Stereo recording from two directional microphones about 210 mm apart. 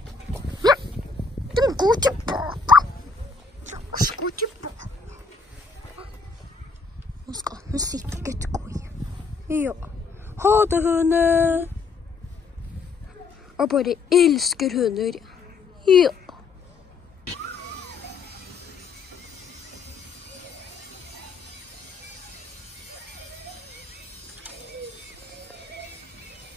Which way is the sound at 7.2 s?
20° right (ahead or behind).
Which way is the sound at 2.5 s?
20° right (ahead or behind).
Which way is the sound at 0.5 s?
20° right (ahead or behind).